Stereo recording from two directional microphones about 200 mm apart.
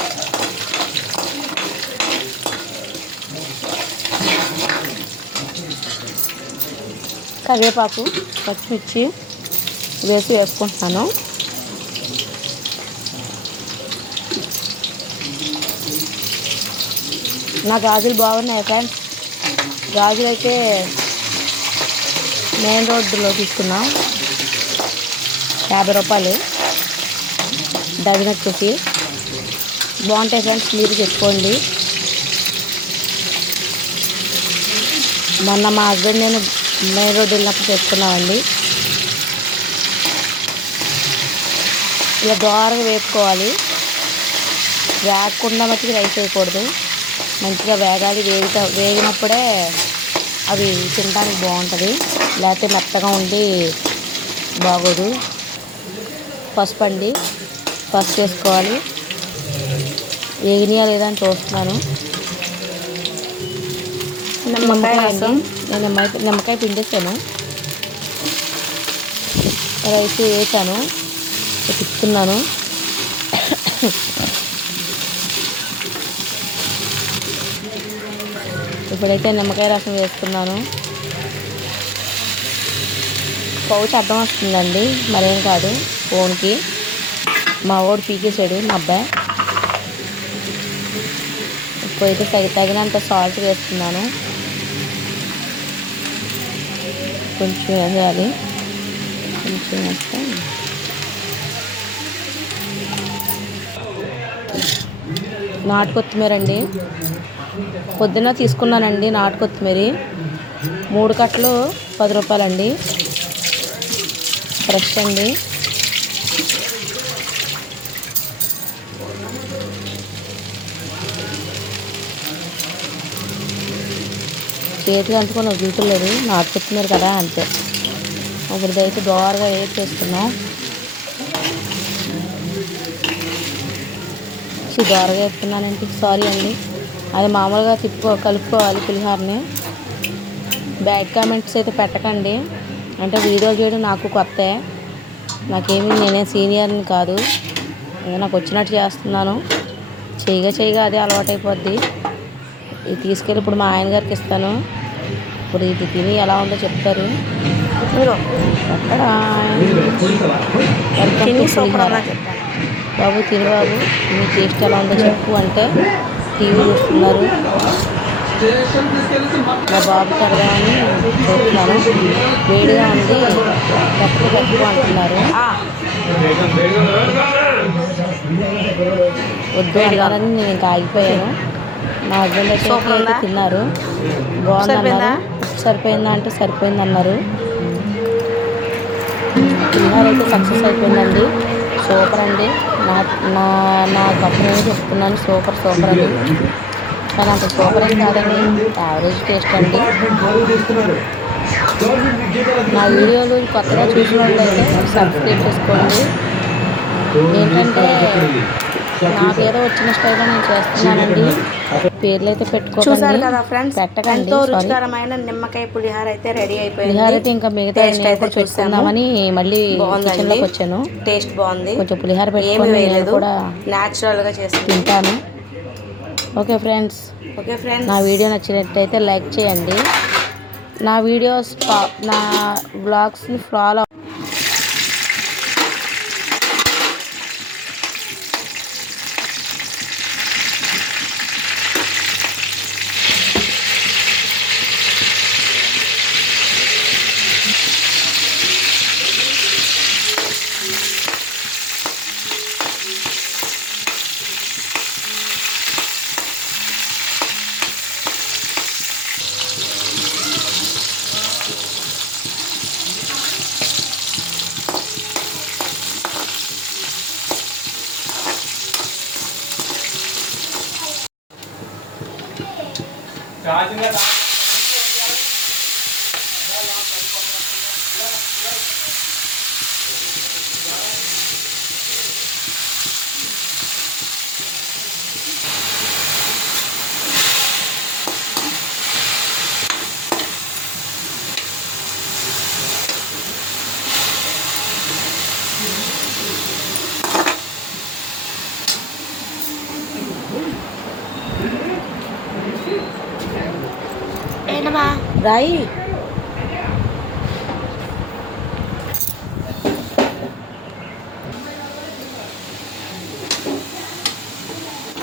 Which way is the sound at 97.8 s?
15° left (ahead or behind).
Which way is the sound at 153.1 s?
15° left (ahead or behind).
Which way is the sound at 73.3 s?
25° left (ahead or behind).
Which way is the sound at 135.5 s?
15° left (ahead or behind).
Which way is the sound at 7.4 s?
15° left (ahead or behind).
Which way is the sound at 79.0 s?
20° left (ahead or behind).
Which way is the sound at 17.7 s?
20° left (ahead or behind).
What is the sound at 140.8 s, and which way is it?
Speech, 20° left (ahead or behind).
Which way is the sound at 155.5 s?
15° left (ahead or behind).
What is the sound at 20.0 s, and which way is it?
Speech, 20° left (ahead or behind).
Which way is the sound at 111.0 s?
20° left (ahead or behind).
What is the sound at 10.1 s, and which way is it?
Speech, 20° left (ahead or behind).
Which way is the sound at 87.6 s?
10° left (ahead or behind).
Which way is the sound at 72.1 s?
10° left (ahead or behind).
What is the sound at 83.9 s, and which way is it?
Speech, 15° left (ahead or behind).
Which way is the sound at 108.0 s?
20° left (ahead or behind).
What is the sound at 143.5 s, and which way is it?
Speech, 15° left (ahead or behind).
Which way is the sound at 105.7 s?
20° left (ahead or behind).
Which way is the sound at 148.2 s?
15° left (ahead or behind).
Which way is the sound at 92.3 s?
20° left (ahead or behind).